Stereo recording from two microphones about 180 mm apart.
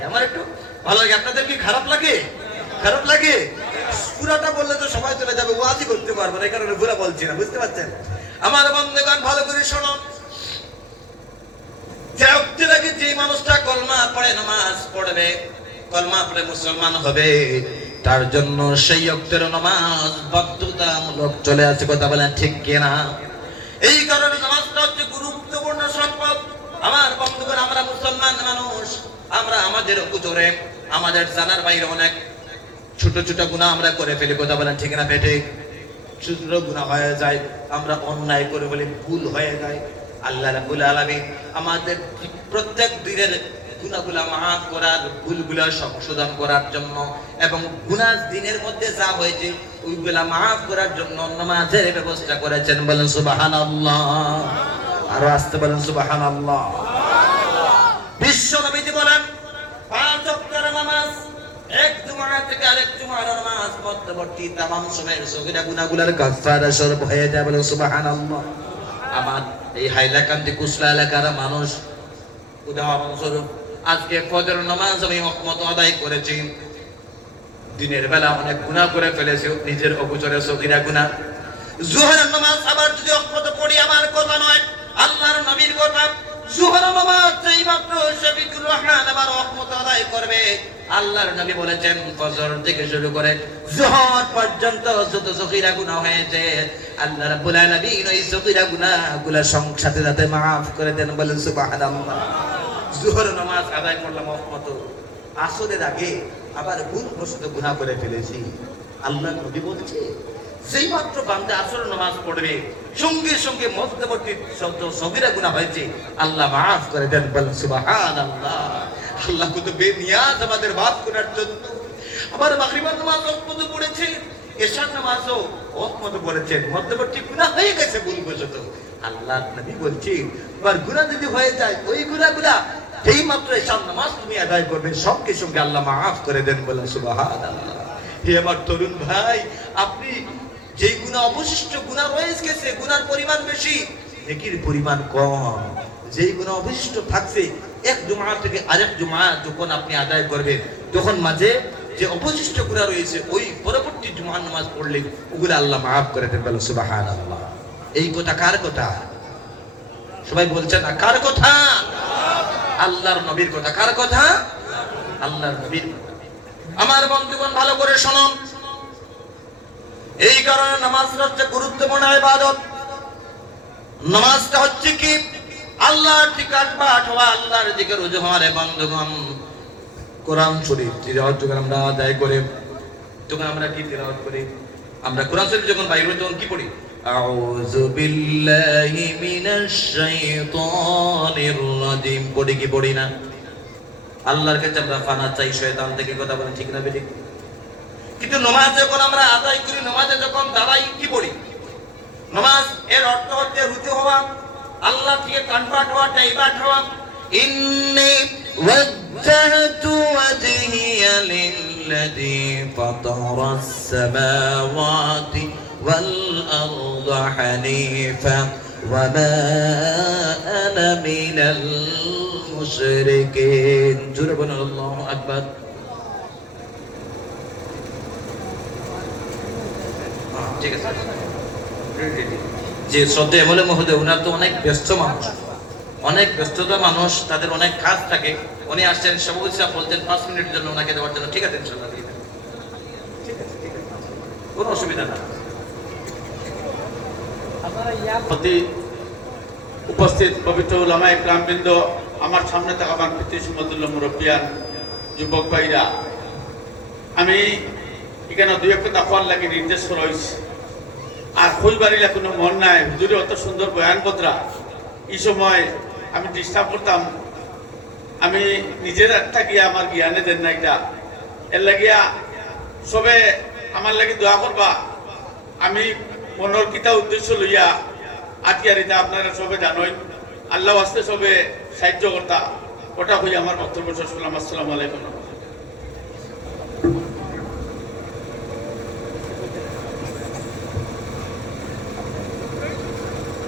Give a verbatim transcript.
আমার একটু ভালো লাগে। আপনাদের কি খারাপ লাগে? খারাপ লাগে? পুরাটা বললে তো সবাই চলে যাবে, ওয়াজি করতে পারবো না, এই কারণে পুরা বলছি না, বুঝতে পারছেন? আমার বন্ধুগণ ভালো করে শোনো, যে মানুষটা কলমা পড়ে, নামাজ পড়বে, কলমা পড়ে মুসলমান হবে, তার জন্য সেই ওয়াক্তের নামাজ বাধ্যতামূলক চলে আসে। কথা বলেন ঠিক কিনা? এই কারণে নামাজটা হচ্ছে গুরুত্বপূর্ণ সম্পদ। আমার বন্ধুগণ, আমরা মুসলমান মানুষ, আমরা আমাদের উপজোরে আমাদের জানার বাইরে অনেক ছোট ছোট গুনাহ আমরা করে ফেলি। কথা বলেন ঠিক না? পেটে ছোট গুনাহ হয়ে যায়, আমরা অন্যায় করে ফেলি, ভুল হয়ে যায়। আল্লাহ রাব্বুল আলামিন আমাদের প্রত্যেক দিনের গুনাহগুলো মাফ করার, ভুলগুলো সংশোধন করার জন্য এবং গুনাহ দিনের মধ্যে যা হয়েছে ওইগুলা মাফ করার জন্য নামাজের ব্যবস্থা করেছেন। বলেন সুবহানাল্লাহ। আর আস্তে বলেন সুবহানাল্লাহ। বিশ্ব নবীজি বলেন, পাঁচ ওয়াক্তের নামাজ এক জুমআ থেকে আরেক জুমআর নামাজ মধ্যবর্তী तमाम সময়ের সগীরা গুনাহগুলোর কাফারা স্বরূপ হয়ে যায়। বলেন সুবহানাল্লাহ। আমার এই হাইলাকান্দি কুশলা এলাকার মানুষ, উদাহরণস্বরূপ আজকে ফজর নামাজ আমি মতো আদায় করেছি, দিনের বেলা অনেক গুনাহ করে ফেলেছি, নিজের অগোচরে সগীরা গুনাহ। যোহরের নামাজ আবার যদি অক্ষত পড়ি, আমার কথা নয়, আল্লাহর নবীর কথা, যোহরের নামাজ যেই মাত্র শফিকুর রহমান আবার অক্ষত আদায় করবে, আল্লাহর নবী বলেছেন ফজর থেকে শুরু করে যোহর পর্যন্ত যত সগীরা গুনাহ হয়েছে আল্লাহ রাব্বুল আলামিন ওই সগীরা গুনাহগুলো সংসাথে সাথে maaf করে দেন। বলেন সুবহানাল্লাহ। যোহর নামাজ আদায় করলাম মত, আসরের আগে আবার ভুলবশত গুনাহ করে ফেলেছি, আল্লাহর নবী বলছে যেই মাত্র বান্দা আসরের নামাজ পড়বে সঙ্গে সঙ্গে মধ্যবর্তী যত সগীরা গুনাহ হয়েছে আল্লাহ maaf করে দেন। বলেন সুবহানাল্লাহ। আল্লাহ কত বেনিয়াজ আমাদের মাফ করার জন্য। আবার মাগরিবের নামাজ ওয়াক্ত পড়েছে, এশার নামাজও ওয়াক্ত পড়েছেন, মধ্যবর্তী গুনাহ হয়ে গেছে ভুলবশত, আল্লাহর নবী বলছেন আবার গুনাহ যদি হয়ে যায় ওই গুনাহগুলা এই মাত্র এশার নামাজ তুমি আদায় করবে সঙ্গে সঙ্গে আল্লাহ maaf করে দেন। বলেন সুবহানাল্লাহ। হে আমার তরুণ ভাই, আপনি যেই গুনাহ অবশিষ্ট গুনাহ রয়ে গেছে, গুনার পরিমাণ বেশি, নেকির পরিমাণ কম, যেই গুনাহ অবশিষ্ট থাকছে এক জুমআ থেকে আরেক জুমআ যখন আপনি আদায় করবেন তখন মাঝে যে অবশিষ্ট গুনাহ রয়েছে ওই পরবর্তী জুমআর নামাজ পড়লে ওগুলো আল্লাহ maaf করে দেন। বলেন সুবহানাল্লাহ। এই কথা কার কথা? সবাই বলছেন না কার কথা? আল্লাহর নবীর কথা। কার কথা? আল্লাহর নবীর কথা। আমার বন্ধুগণ ভালো করে শুনুন, এই কারণে নামাজটা হচ্ছে গুরুত্বপূর্ণ ইবাদত। নামাজটা হচ্ছে কি? আল্লাহর ঠিকান পাঠ হওয়া, আল্লাহর দিকে রুজু হওয়া। বন্ধুগণ, কোরআন শরীফ তিলাওয়াত যখন আমরা আদায় করি তখন আমরা কি তিলাওয়াত করি? আমরা কোরআন শরীফ যখন বাইরে হই তখন কি পড়ি? আউযু বিল্লাহি মিনাশ শাইতানির রাজিম পড়ি কি পড়ি না? আল্লাহর কাছে আমরা পানা চাই শয়তান থেকে। কথা বলেন ঠিক না বেঠিক? কিন্তু নামাজ যখন আমরা আদায় করি, নামাজে যখন দাঁড়াই কি পড়ি? নামাজ এর অর্থ হচ্ছে রুজু হওয়া, আল্লাহ থেকে কনভার্ট হওয়া, ডাইভার্ট হওয়া। ইন্নী ওয়াজ্জাহতু ওয়াজহিয়া লিল্লাযী ফাতারাস সামাওয়াতি ওয়াল আরদা হানিফা ওয়া মা আনা মিনাল মুশরিকিন। জোরে বলুন আল্লাহু আকবার। ঠিক আছে, যে শ্রদ্ধেয় বলে মহোদয়, উনার তো অনেক ব্যস্ত মানুষ, অনেক ব্যস্ততা মানুষ, তাদের অনেক কাজ থাকে। উনি আসছেন, সভাপতি সাহেব বলতেন পাঁচ মিনিটের জন্য ওনাকে দেওয়ার জন্য। ঠিক আছে, ইনশাআল্লাহ ঠিক আছে, ঠিক আছে, ঠিক আছে, কোনো অসুবিধা না। আপনারা ইয়াপতি উপস্থিত পবিত্র উলামা ইকরামবৃন্দ, আমার সামনে থাকা আমার পিতৃসমতুল্য মুরব্বিয়ান, যুবক ভাইরা, আমি এখানে দুই এক কথা কোয়ার লাগে নির্দেশ করা হয়েছে। আর কইবারিলা কোনো মন নাই, হুজুরে অত সুন্দর বয়ান বদরা, এই সময় আমি ডিস্টার্ব করতাম, আমি নিজের থাকিয়া আমার জ্ঞানে দেন না এটা। এর লাগিয়া সবে আমার লাগে দোয়া করবা। আমি মনের কিতা উদ্দেশ্য লইয়া আটিয়ারিতা আপনারা সবে জানোই, আল্লাহ আস্তে সবে সাহায্য করতা, ওটা হই আমার বক্তব্য শেষ করলাম। আসসালামু আলাইকুম।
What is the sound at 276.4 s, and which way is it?
A man's voice, 35° left (ahead or behind).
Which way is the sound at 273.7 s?
35° left (ahead or behind).